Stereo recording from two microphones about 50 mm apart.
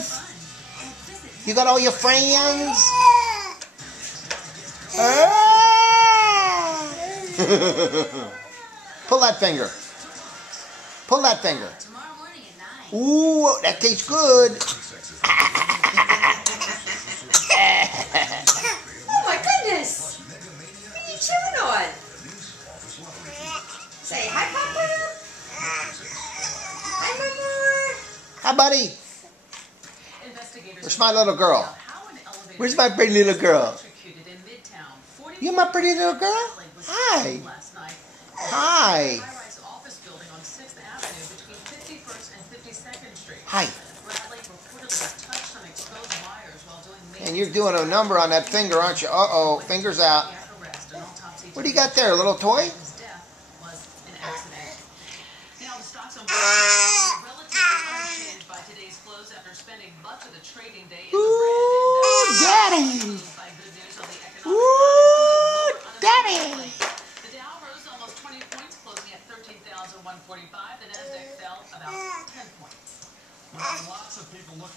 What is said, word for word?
You got all your friends? Pull that finger. Pull that finger. Ooh, that tastes good. Oh my goodness. What are you chewing on? Say hi, Papa. Hi, Mama. Hi, buddy. Where's my little girl? Where's my pretty little girl? You my pretty little girl? Hi. Hi. Hi. And you're doing a number on that finger, aren't you? Uh-oh, fingers out. What do you got there, a little toy? Ooh, Daddy! Ooh, Daddy! The Dow rose almost twenty points, closing at thirteen thousand one hundred forty-five. The Nasdaq fell about ten points. Lots of people look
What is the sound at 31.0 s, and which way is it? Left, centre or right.
Speech, right.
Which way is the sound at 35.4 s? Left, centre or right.
Right.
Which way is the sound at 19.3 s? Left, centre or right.
Right.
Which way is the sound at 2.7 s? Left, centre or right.
Right.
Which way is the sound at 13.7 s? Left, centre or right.
Right.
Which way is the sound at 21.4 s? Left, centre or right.
Right.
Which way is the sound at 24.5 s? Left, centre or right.
Centre.